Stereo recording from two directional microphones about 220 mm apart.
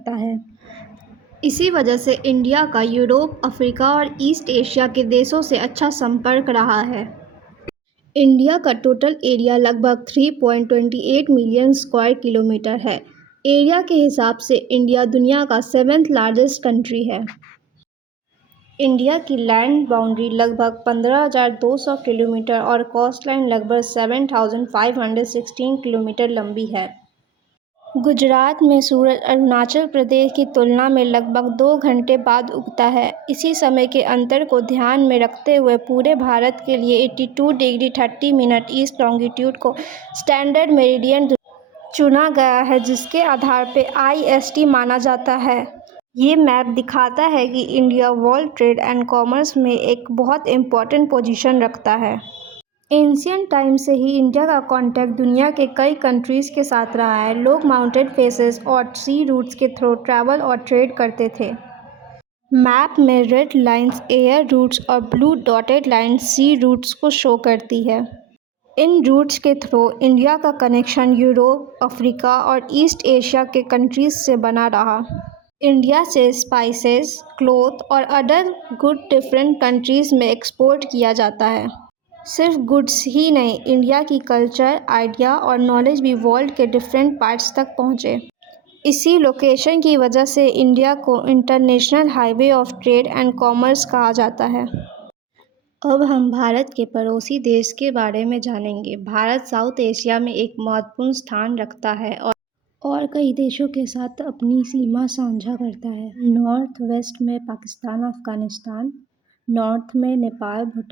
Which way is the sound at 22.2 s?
20° right (ahead or behind).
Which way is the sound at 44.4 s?
40° right (ahead or behind).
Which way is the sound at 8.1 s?
25° right (ahead or behind).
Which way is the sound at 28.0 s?
40° right (ahead or behind).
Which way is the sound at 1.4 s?
25° right (ahead or behind).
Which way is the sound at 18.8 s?
25° right (ahead or behind).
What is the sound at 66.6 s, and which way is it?
Speech, 45° right (ahead or behind).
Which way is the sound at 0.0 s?
15° right (ahead or behind).